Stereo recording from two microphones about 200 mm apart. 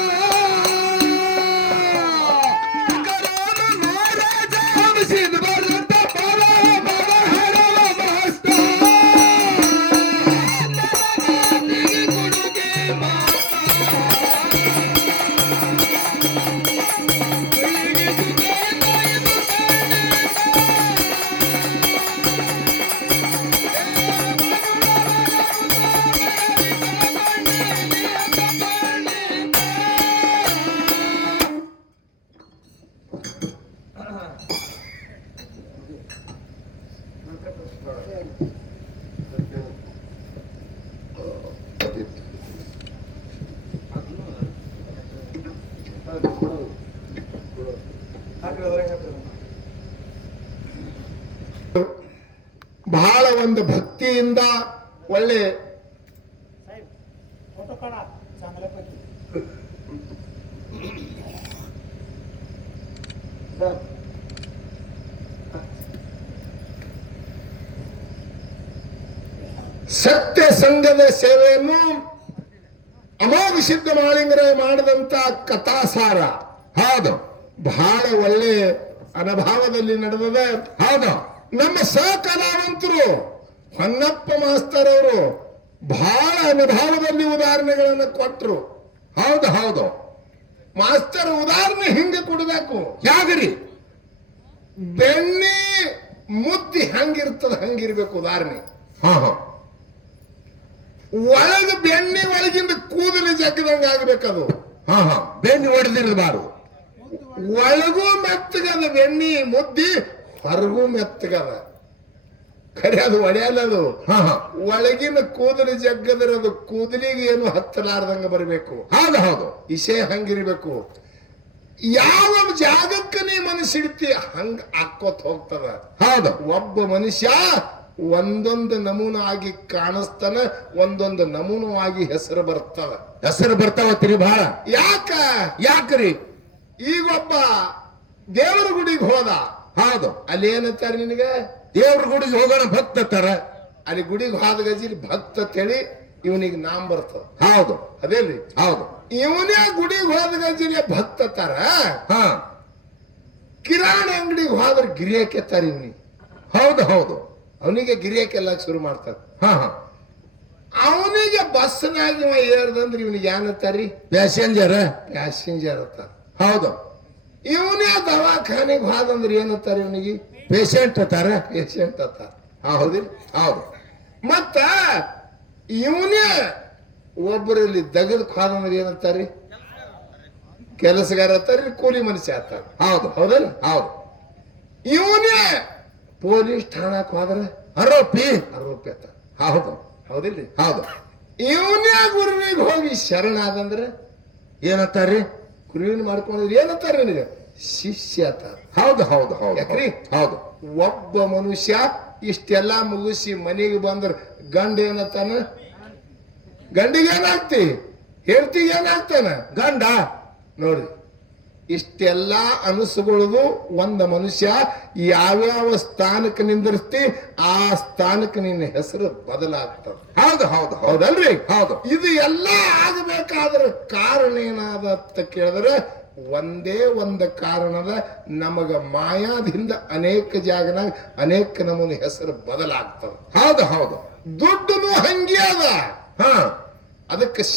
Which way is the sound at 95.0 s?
55° right (ahead or behind).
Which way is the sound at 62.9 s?
60° left (ahead or behind).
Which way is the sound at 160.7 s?
55° right (ahead or behind).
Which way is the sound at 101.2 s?
55° right (ahead or behind).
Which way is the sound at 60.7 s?
40° left (ahead or behind).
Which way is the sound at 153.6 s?
55° right (ahead or behind).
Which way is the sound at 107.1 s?
55° right (ahead or behind).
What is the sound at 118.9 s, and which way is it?
Speech, 55° right (ahead or behind).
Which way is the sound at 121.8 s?
55° right (ahead or behind).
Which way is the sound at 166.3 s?
55° right (ahead or behind).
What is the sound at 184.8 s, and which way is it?
A man's voice, 55° right (ahead or behind).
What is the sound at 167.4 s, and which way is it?
A man's voice, 55° right (ahead or behind).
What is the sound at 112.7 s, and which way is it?
A man's voice, 55° right (ahead or behind).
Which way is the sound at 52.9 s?
55° right (ahead or behind).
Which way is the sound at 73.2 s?
55° right (ahead or behind).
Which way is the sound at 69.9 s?
55° right (ahead or behind).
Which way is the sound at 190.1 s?
55° right (ahead or behind).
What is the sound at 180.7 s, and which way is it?
A man's voice, 55° right (ahead or behind).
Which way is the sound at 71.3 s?
55° right (ahead or behind).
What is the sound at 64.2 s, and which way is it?
Vehicle, 60° left (ahead or behind).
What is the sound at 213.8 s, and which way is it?
A man's voice, 55° right (ahead or behind).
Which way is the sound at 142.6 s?
55° right (ahead or behind).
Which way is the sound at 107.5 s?
55° right (ahead or behind).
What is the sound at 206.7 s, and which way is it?
A man's voice, 55° right (ahead or behind).